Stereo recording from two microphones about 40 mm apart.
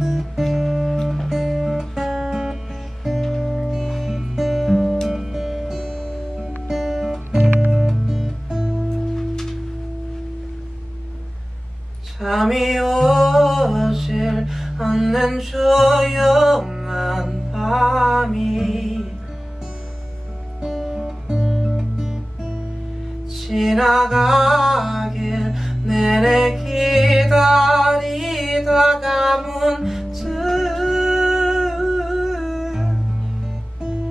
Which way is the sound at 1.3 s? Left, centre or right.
Centre.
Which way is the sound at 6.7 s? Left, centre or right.
Centre.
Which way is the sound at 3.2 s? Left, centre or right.
Centre.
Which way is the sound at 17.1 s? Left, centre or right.
Centre.